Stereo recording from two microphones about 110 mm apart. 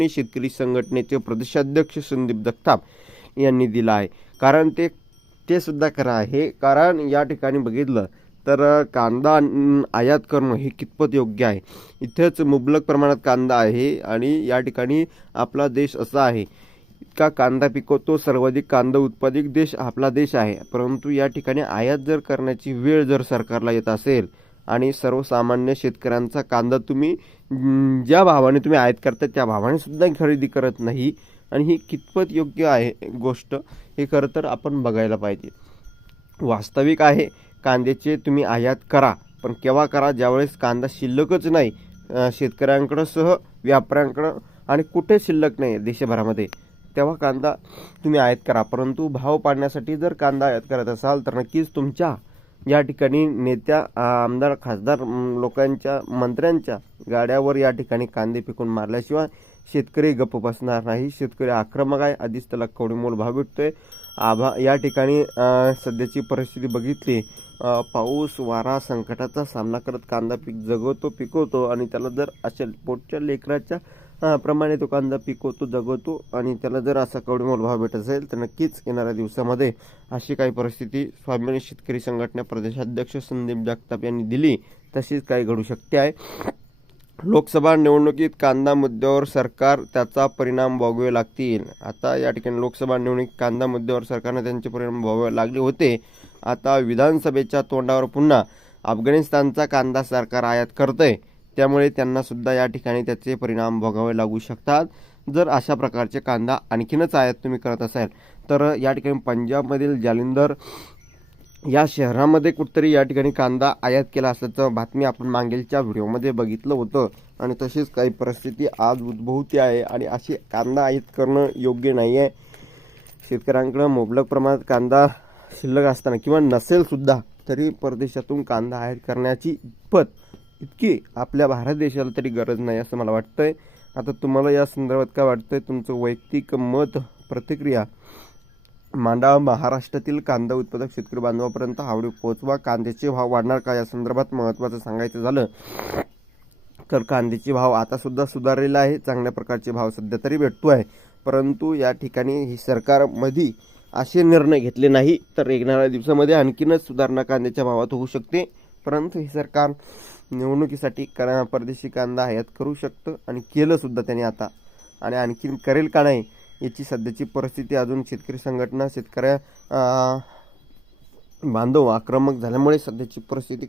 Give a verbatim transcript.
शेतकरी संघटनेचे प्रदेशाध्यक्ष संदीप जगताप यांनी दिला आहे। कारण ते ते सुद्धा खरं आहे, कारण या ठिकाणी बघितलं तर कांदा आयात करणं हे कितपत योग्य आहे। इथेच मुबलक प्रमाणात कांदा आहे आणि या ठिकाणी आपला देश असा आहे इतका कांदा पिकवतो, सर्वाधिक कांदा उत्पादक देश आपला देश आहे, परंतु या ठिकाणी आयात जर करण्याची वेळ जर सरकारला येत असेल आणि सर्वसामान्य शेतकऱ्यांचा कांदा तुम्ही ज्या भावाने तुम्ही आयात करता त्या भावाने सुद्धा खरेदी करत नाही आणि ही कितपत योग्य आहे गोष्ट हे खरं तर आपण बघायला पाहिजे। वास्तविक आहे कांद्याचे तुम्ही आयात करा, पण केव्हा करा ज्यावेळेस कांदा शिल्लकच नाही शेतकऱ्यांकडं सह व्यापाऱ्यांकडं आणि कुठे शिल्लक नाही देशभरामध्ये, तेव्हा कांदा तुम्ही आयात करा। परंतु भाव पाडण्यासाठी जर कांदा आयात करत असाल तर नक्कीच तुमच्या या ठिकाणी नेत्या आमदार खासदार लोकांच्या मंत्र्यांच्या गाड्यावर या ठिकाणी कांदे पिकून मारल्याशिवाय शेतकरी गप्प बसणार नाही। शेतकरी आक्रमक आहे, आधीच त्याला कवडीमोल भाव भेटतोय। आभा या ठिकाणी सध्याची परिस्थिती बघितली, पाऊस वारा संकटाचा सामना करत कांदा पीक जगवतो पिकवतो आणि त्याला जर अशा पोटच्या लेकराच्या प्रमाणे तो कांदा पिकवतो जगवतो आणि त्याला जर असा कवडीमोल भाव भेटत असेल तर नक्कीच येणाऱ्या दिवसामध्ये अशी काही परिस्थिती स्वाभिमानी शेतकरी संघटना प्रदेशाध्यक्ष संदीप जगताप यांनी दिली तशीच काही घडू शकते आहे। लोकसभा निवडणुकीत कांदा मुद्द्यावर सरकार त्याचा परिणाम भोगावे लागतील। आता या ठिकाणी लोकसभा निवडणुकीत कांदा मुद्द्यावर सरकारने त्यांचे परिणाम भोगावे लागले होते। आता विधानसभेच्या तोंडावर पुन्हा अफगाणिस्तानचा कांदा सरकार आयात करतंय, त्यामुळे त्यांना सुद्धा या ठिकाणी त्याचे परिणाम भोगावे लागू शकतात। जर अशा प्रकारचे कांदा आणखीनच आयात तुम्ही करत असाल तर या ठिकाणी पंजाबमधील जालिंधर या शहरामध्ये कुठतरी या ठिकाणी कांदा आयात केला असल्याचं बातमी आपण मागेलच्या व्हिडिओमध्ये बघितलं होतं आणि तशीच काही परिस्थिती आज उद्भवते आहे आणि अशी कांदा आयात करणं योग्य नाही आहे। शेतकऱ्यांकडे मुबलक प्रमाणात कांदा शिल्लक असताना किंवा नसेल सुद्धा तरी परदेशातून कांदा आयात करण्याची इतपत इतकी आपल्या भारत देशाला तरी गरज नाही असं मला वाटतंय। आता तुम्हाला या संदर्भात काय वाटतंय, तुमचं वैयक्तिक मत प्रतिक्रिया मांडा। महाराष्ट्रातील कांदा उत्पादक शेतकरी बांधवापर्यंत आवडी पोहोचवा। कांद्याचे भाव वाढणार का या संदर्भात महत्त्वाचं सांगायचं झालं तर कांद्याचे भाव आता सुद्धा सुधारलेला आहे, चांगल्या प्रकारचे भाव सध्या तरी भेटतो आहे, परंतु या ठिकाणी ही सरकारमध्ये असे निर्णय घेतले नाही तर येणाऱ्या दिवसामध्ये आणखीनच सुधारणा कांद्याच्या भावात होऊ शकते। परंतु हे सरकार निवडणुकीसाठी करा परदेशी कांदा आयात करू शकतं आणि केलं सुद्धा त्याने आता आणि आणखीन करेल का नाही याची सध्याची परिस्थिती अजून शेतकरी संघटना शेतकऱ्या बांधव आक्रमक झाल्यामुळे सध्याची परिस्थिती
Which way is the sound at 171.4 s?
25° right (ahead or behind).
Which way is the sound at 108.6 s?
10° right (ahead or behind).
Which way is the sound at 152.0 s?
25° right (ahead or behind).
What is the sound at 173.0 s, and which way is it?
Speech, 50° right (ahead or behind).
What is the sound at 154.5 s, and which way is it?
Speech, 5° right (ahead or behind).